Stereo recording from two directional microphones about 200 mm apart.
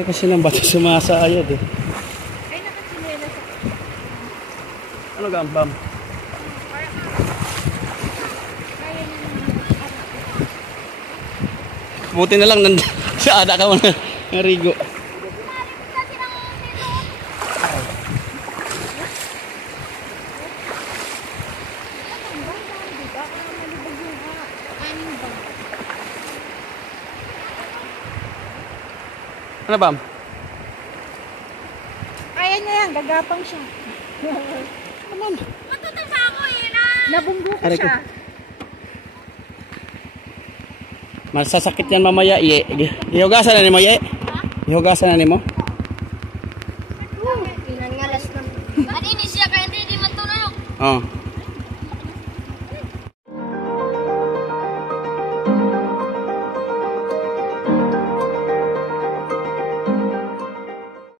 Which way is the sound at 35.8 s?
60° left (ahead or behind).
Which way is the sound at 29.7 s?
Centre (ahead or behind).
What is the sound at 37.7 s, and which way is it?
Speech, 60° left (ahead or behind).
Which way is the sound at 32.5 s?
50° left (ahead or behind).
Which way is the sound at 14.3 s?
40° left (ahead or behind).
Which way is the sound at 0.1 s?
30° left (ahead or behind).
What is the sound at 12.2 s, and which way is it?
Speech, 10° left (ahead or behind).